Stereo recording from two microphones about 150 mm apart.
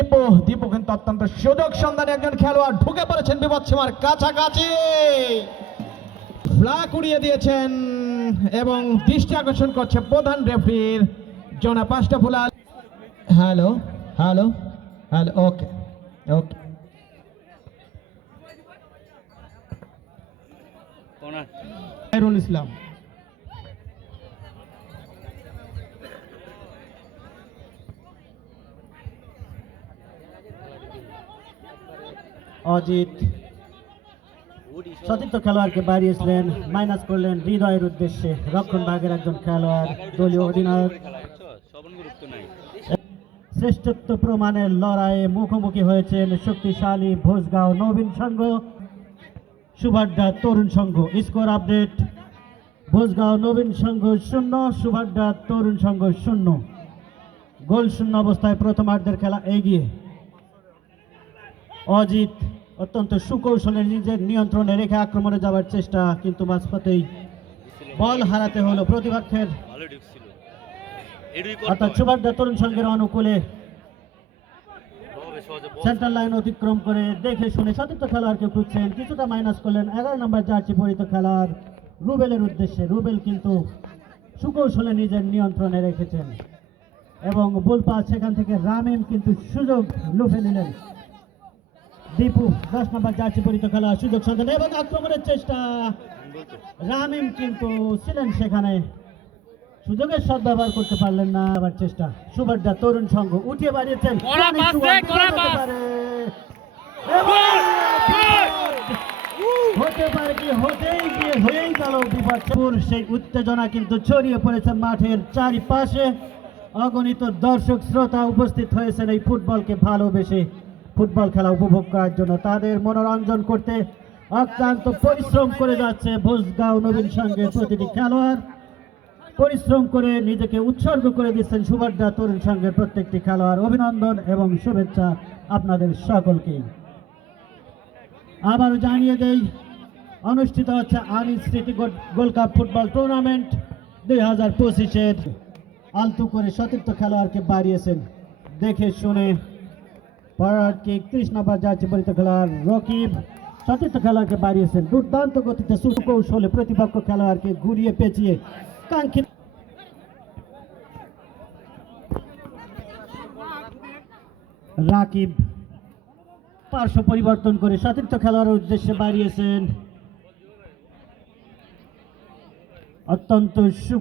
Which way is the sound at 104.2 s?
30° left (ahead or behind).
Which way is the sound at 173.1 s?
20° right (ahead or behind).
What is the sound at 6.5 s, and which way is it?
A man's voice, 50° left (ahead or behind).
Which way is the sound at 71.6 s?
Centre (ahead or behind).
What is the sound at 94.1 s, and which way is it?
A man's voice, 55° left (ahead or behind).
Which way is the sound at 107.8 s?
90° right.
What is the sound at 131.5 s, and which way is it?
A man's voice, 20° right (ahead or behind).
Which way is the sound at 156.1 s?
25° left (ahead or behind).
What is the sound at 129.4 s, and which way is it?
A man's voice, centre (ahead or behind).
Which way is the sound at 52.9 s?
15° right (ahead or behind).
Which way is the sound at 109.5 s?
35° right (ahead or behind).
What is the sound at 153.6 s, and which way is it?
Speech, 40° right (ahead or behind).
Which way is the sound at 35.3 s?
15° right (ahead or behind).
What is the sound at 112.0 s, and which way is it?
A man's voice, centre (ahead or behind).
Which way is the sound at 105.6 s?
30° right (ahead or behind).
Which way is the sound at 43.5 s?
15° right (ahead or behind).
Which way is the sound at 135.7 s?
20° left (ahead or behind).